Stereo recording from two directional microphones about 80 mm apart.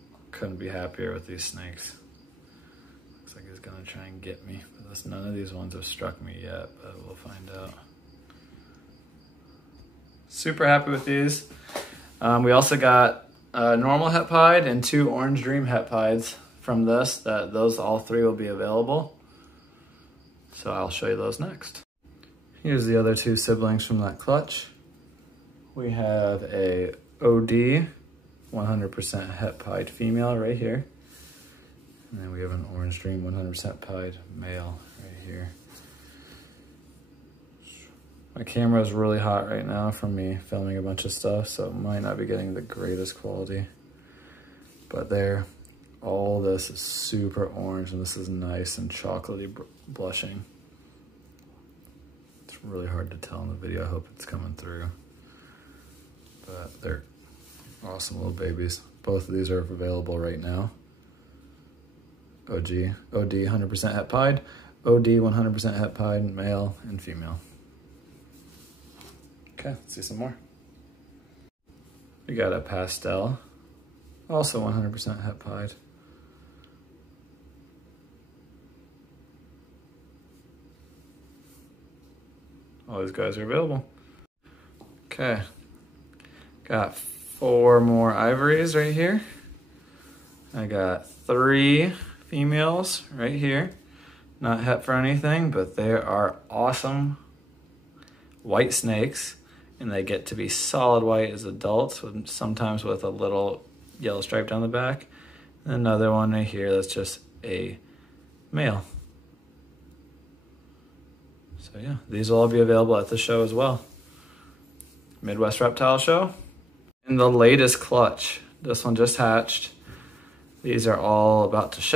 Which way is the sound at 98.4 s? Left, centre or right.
Centre.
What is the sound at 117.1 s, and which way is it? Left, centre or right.
Speech, centre.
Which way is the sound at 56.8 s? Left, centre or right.
Right.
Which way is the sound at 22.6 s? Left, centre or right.
Right.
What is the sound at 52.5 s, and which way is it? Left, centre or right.
Speech, right.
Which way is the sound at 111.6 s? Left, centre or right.
Centre.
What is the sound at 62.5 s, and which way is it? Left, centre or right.
Speech, right.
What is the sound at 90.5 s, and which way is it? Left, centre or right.
Speech, centre.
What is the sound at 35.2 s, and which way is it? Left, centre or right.
Speech, right.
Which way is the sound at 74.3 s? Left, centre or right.
Right.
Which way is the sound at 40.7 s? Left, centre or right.
Right.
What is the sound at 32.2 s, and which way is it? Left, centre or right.
Speech, right.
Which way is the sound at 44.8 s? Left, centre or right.
Right.